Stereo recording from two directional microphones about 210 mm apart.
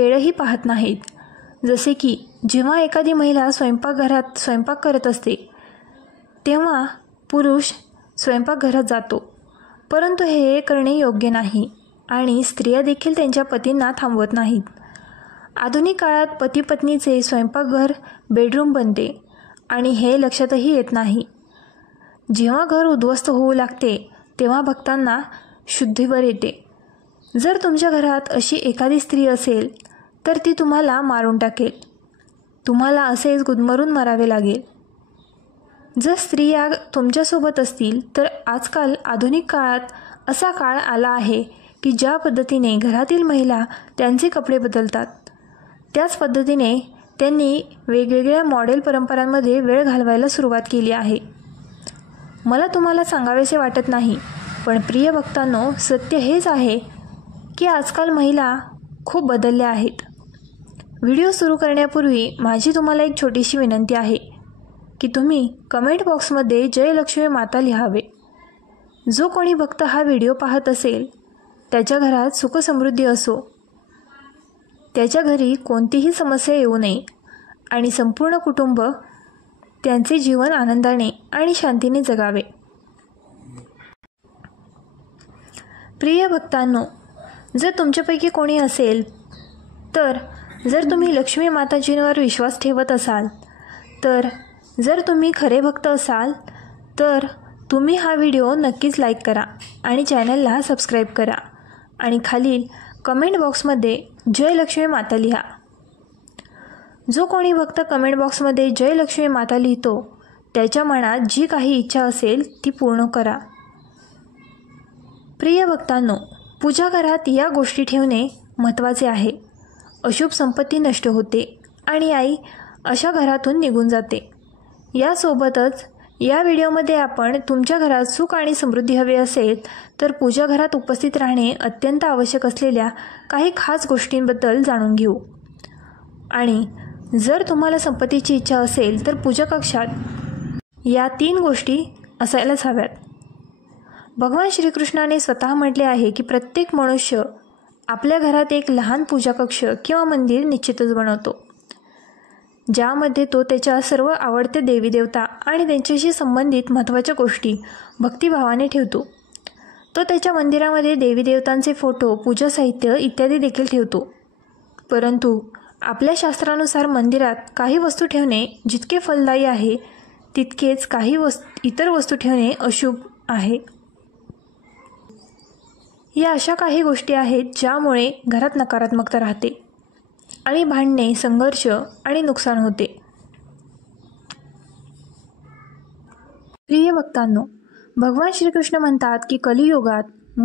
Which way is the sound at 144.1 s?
35° left (ahead or behind).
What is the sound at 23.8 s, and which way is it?
A woman's voice, 40° left (ahead or behind).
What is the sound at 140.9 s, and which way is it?
A woman's voice, 35° left (ahead or behind).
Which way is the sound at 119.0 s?
40° left (ahead or behind).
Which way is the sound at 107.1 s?
35° left (ahead or behind).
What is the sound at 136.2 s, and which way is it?
A woman's voice, 40° left (ahead or behind).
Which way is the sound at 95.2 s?
35° left (ahead or behind).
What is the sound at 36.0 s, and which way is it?
A woman's voice, 40° left (ahead or behind).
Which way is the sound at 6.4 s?
40° left (ahead or behind).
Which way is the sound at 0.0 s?
40° left (ahead or behind).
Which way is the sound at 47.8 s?
40° left (ahead or behind).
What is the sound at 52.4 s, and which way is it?
A woman's voice, 40° left (ahead or behind).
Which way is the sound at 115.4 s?
40° left (ahead or behind).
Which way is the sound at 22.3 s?
40° left (ahead or behind).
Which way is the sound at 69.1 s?
35° left (ahead or behind).